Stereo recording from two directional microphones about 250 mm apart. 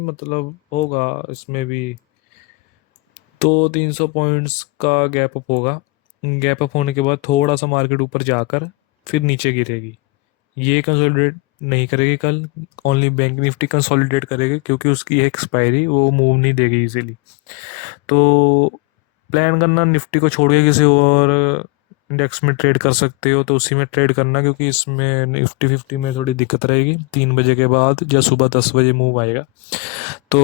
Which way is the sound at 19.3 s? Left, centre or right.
Left.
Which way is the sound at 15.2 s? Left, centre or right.
Left.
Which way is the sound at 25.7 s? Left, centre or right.
Left.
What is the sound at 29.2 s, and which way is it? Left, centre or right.
Speech, left.